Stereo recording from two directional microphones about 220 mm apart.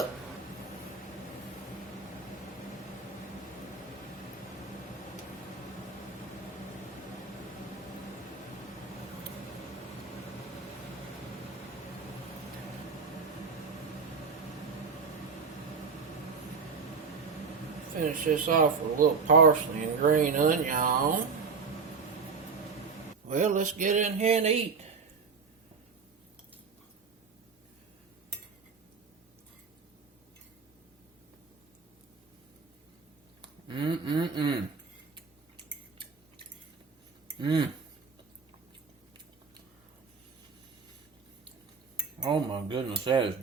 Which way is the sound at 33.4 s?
20° right (ahead or behind).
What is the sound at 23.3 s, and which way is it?
A man's voice, 35° right (ahead or behind).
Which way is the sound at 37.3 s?
20° right (ahead or behind).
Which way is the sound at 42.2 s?
20° right (ahead or behind).